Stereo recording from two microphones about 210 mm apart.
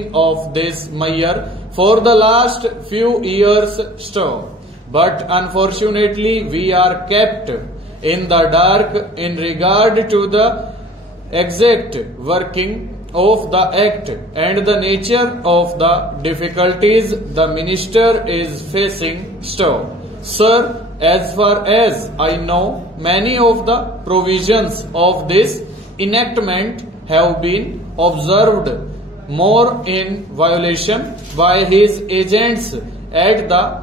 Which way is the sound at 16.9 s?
25° right (ahead or behind).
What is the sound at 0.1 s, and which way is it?
A man's voice, 25° right (ahead or behind).